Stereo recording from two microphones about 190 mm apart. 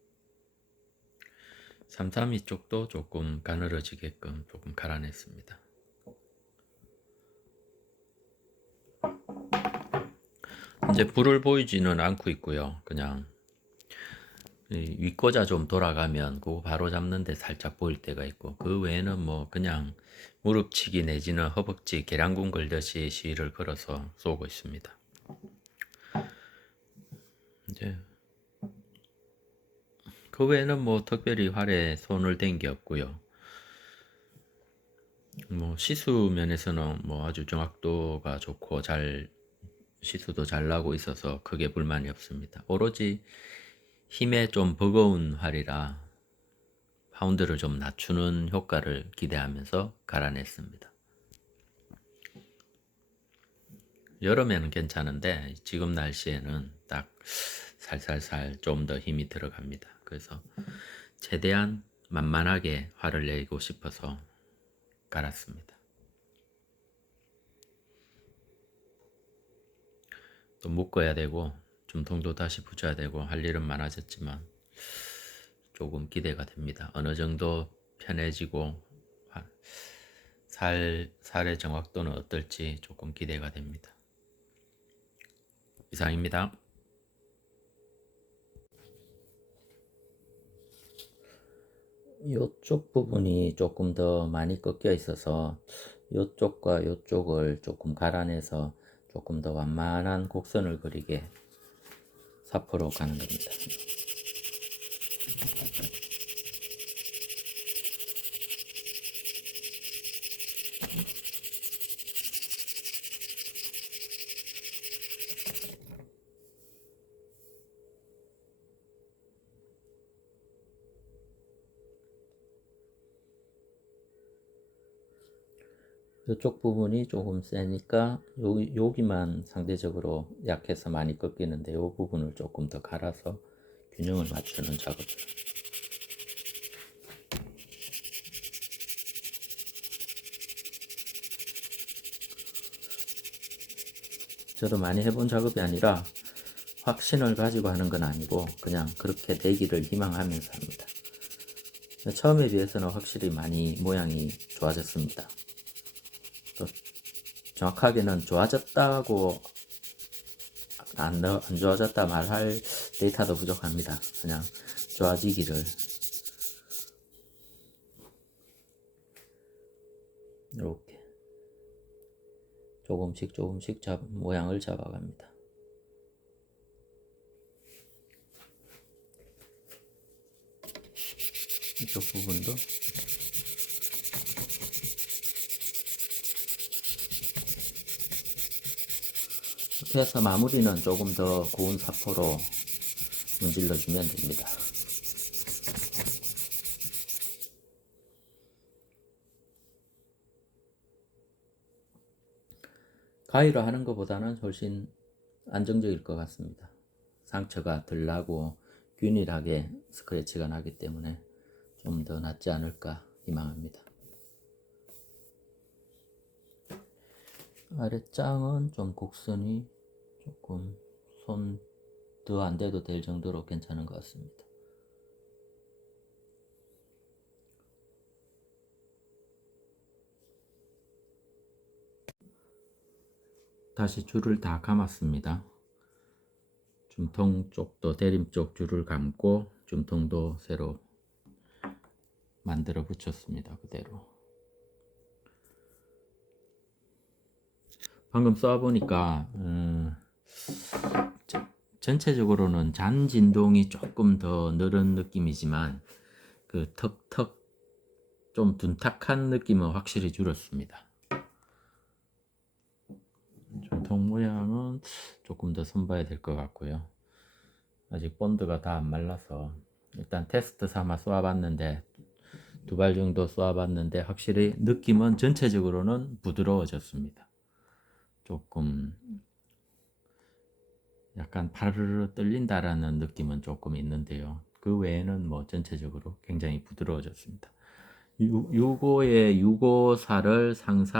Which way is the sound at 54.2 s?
Centre (ahead or behind).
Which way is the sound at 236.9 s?
Centre (ahead or behind).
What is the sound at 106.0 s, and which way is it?
Frog, 5° right (ahead or behind).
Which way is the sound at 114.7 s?
5° right (ahead or behind).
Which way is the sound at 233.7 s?
10° right (ahead or behind).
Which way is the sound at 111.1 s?
5° right (ahead or behind).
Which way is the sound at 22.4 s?
Centre (ahead or behind).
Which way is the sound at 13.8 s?
5° right (ahead or behind).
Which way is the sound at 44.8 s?
5° right (ahead or behind).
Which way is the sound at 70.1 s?
5° left (ahead or behind).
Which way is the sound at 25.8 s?
5° right (ahead or behind).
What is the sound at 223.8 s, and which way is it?
Speech, 25° left (ahead or behind).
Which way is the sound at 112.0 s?
Centre (ahead or behind).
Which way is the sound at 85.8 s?
Centre (ahead or behind).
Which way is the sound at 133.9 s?
5° right (ahead or behind).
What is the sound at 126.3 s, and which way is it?
Speech, 5° left (ahead or behind).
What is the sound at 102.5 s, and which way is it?
Rub, centre (ahead or behind).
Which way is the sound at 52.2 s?
Centre (ahead or behind).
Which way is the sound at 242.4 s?
Centre (ahead or behind).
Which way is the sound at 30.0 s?
Centre (ahead or behind).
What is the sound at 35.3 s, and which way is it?
Speech, centre (ahead or behind).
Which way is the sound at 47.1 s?
Centre (ahead or behind).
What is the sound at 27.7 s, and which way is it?
Clicking, centre (ahead or behind).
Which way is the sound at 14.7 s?
15° left (ahead or behind).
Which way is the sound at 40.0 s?
10° right (ahead or behind).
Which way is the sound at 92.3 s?
10° left (ahead or behind).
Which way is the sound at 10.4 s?
5° left (ahead or behind).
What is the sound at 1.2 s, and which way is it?
Speech, centre (ahead or behind).